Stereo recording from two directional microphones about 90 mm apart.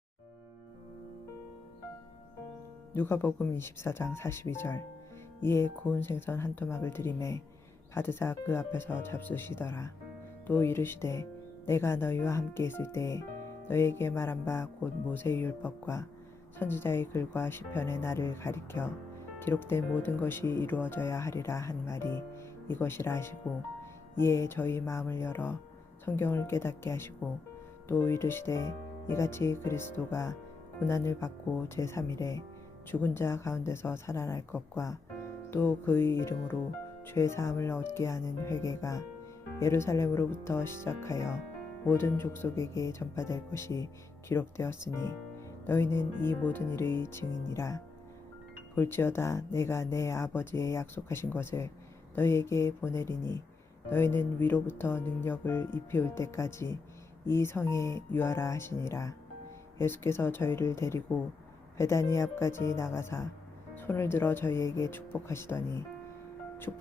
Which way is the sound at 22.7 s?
25° left (ahead or behind).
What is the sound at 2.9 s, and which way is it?
Speech, 25° left (ahead or behind).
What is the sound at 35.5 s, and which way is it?
Speech, 25° left (ahead or behind).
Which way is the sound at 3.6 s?
30° left (ahead or behind).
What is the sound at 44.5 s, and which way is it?
A woman's voice, 30° left (ahead or behind).